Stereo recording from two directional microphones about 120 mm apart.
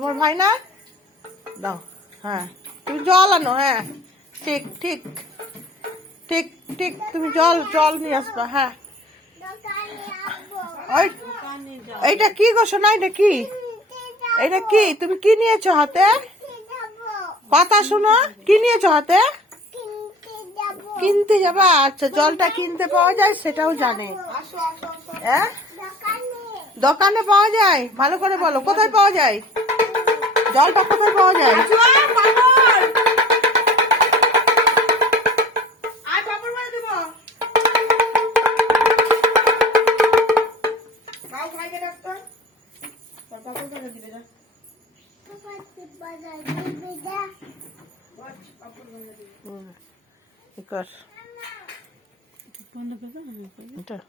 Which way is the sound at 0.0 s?
35° right (ahead or behind).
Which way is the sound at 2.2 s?
35° right (ahead or behind).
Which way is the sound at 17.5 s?
70° right (ahead or behind).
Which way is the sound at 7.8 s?
55° right (ahead or behind).